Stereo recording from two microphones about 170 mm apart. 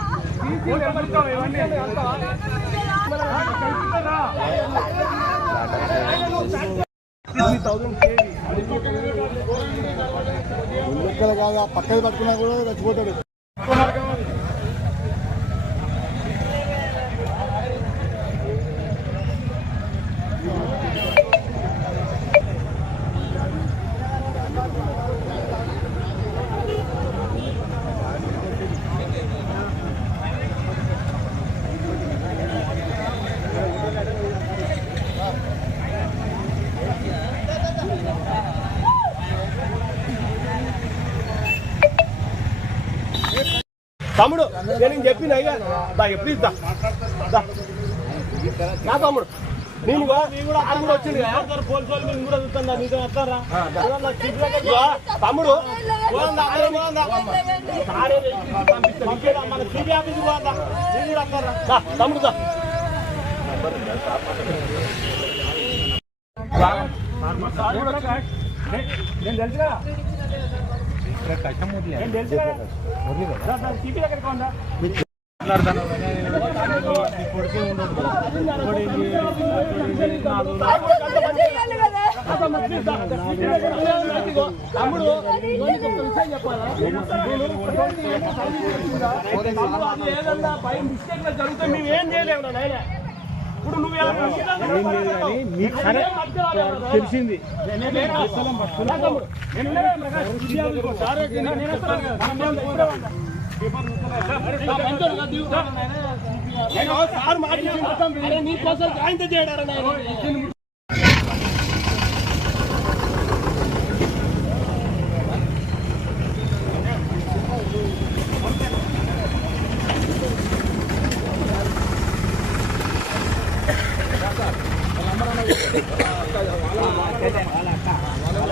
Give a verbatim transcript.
ఇక్కడ కాదు పక్కన పట్టుకున్నా కూడా చచ్చిపోతాడు. తమ్ముడు నేను చెప్పిన ఎప్పుడు ఇద్దా నా తమ్ముడు నేను కూడా వచ్చింది తమ్ముడు తమ్ముడు నేను తెలుసుగా కొడుకే ఉండదు తమ్ముడు చెప్పాలా ఏదన్నా బై మిస్టేక్ లో జరిగితే మేము ఏం చేయలేము నాయన. ఇప్పుడు నువ్వు తెలిసింది నీకోసం ఆయన చేయడారా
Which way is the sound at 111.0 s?
Centre (ahead or behind).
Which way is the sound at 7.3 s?
Centre (ahead or behind).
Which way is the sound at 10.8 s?
40° left (ahead or behind).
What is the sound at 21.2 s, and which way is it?
Music, 65° left (ahead or behind).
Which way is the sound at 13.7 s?
Centre (ahead or behind).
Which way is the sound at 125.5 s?
90° right.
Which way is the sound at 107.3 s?
25° left (ahead or behind).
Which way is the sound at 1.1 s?
15° right (ahead or behind).